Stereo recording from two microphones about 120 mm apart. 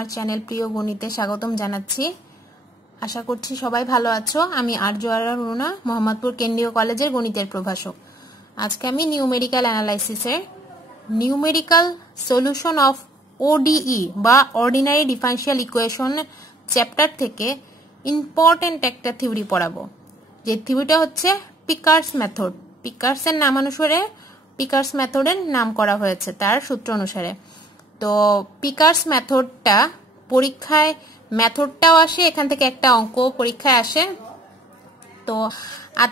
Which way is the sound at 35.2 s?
40° left (ahead or behind).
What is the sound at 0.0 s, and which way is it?
Speech, 30° left (ahead or behind).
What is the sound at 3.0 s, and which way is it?
A woman's voice, 30° left (ahead or behind).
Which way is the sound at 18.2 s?
35° left (ahead or behind).